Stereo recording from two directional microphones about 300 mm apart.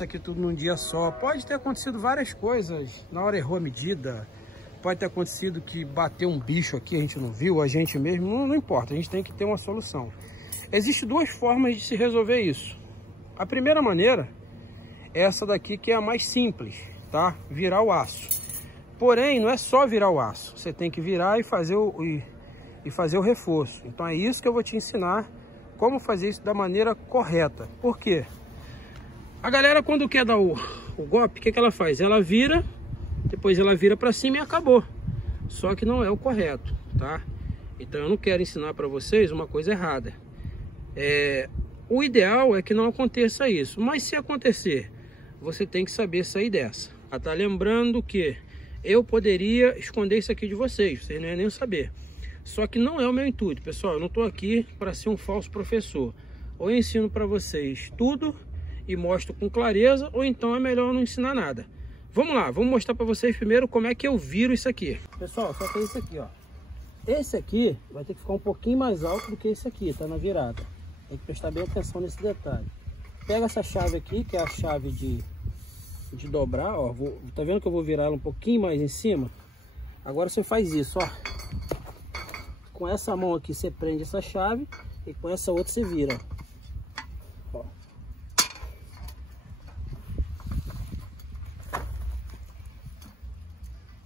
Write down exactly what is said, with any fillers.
Aqui tudo num dia só. Pode ter acontecido várias coisas. Na hora errou a medida. Pode ter acontecido que bateu um bicho aqui, a gente não viu, a gente mesmo. Não, não importa, a gente tem que ter uma solução. Existem duas formas de se resolver isso. A primeira maneira é essa daqui, que é a mais simples, tá? Virar o aço. Porém, não é só virar o aço. Você tem que virar e fazer o, e, e fazer o reforço. Então é isso que eu vou te ensinar, como fazer isso da maneira correta. Por quê? A galera, quando quer dar o, o golpe, o que, que ela faz? Ela vira, depois ela vira para cima e acabou. Só que não é o correto, tá? Então eu não quero ensinar para vocês uma coisa errada. É, o ideal é que não aconteça isso. Mas se acontecer, você tem que saber sair dessa. Ah, tá lembrando que eu poderia esconder isso aqui de vocês, vocês não iam nem saber. Só que não é o meu intuito, pessoal. Eu não estou aqui para ser um falso professor. Ou eu ensino para vocês tudo e mostro com clareza, ou então é melhor não ensinar nada. Vamos lá, vamos mostrar para vocês primeiro como é que eu viro isso aqui. Pessoal, só tem isso aqui, ó. Esse aqui vai ter que ficar um pouquinho mais alto do que esse aqui, tá na virada. Tem que prestar bem atenção nesse detalhe. Pega essa chave aqui, que é a chave de, de dobrar, ó. Vou, tá vendo que eu vou virar ela um pouquinho mais em cima? Agora você faz isso, ó. Com essa mão aqui você prende essa chave e com essa outra você vira, ó.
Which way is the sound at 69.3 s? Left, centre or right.
Centre.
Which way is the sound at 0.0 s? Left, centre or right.
Centre.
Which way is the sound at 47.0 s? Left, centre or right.
Centre.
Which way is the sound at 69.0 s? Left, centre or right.
Centre.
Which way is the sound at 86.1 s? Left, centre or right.
Centre.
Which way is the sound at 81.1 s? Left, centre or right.
Centre.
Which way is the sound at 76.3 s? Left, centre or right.
Centre.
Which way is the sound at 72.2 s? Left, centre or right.
Centre.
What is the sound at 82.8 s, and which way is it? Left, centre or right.
Speech, centre.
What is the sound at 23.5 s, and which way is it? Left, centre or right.
Speech, centre.